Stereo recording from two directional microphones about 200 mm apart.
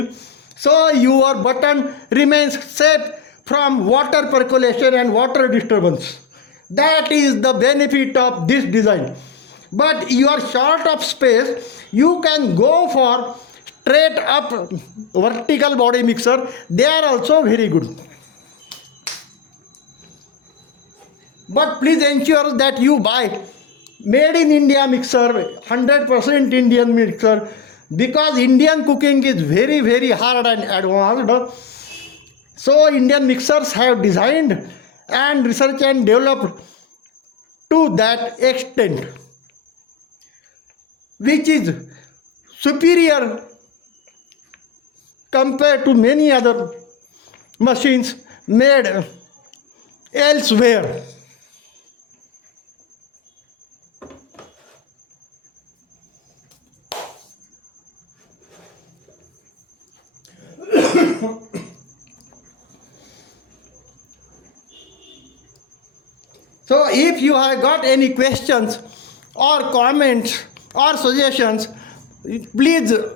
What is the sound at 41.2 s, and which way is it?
Speech, 55° left (ahead or behind).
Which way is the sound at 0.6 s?
55° left (ahead or behind).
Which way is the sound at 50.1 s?
55° left (ahead or behind).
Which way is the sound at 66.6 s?
50° left (ahead or behind).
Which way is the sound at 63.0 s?
55° left (ahead or behind).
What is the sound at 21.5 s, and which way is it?
A man's voice, 50° left (ahead or behind).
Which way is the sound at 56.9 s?
25° left (ahead or behind).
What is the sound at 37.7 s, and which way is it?
Speech, 55° left (ahead or behind).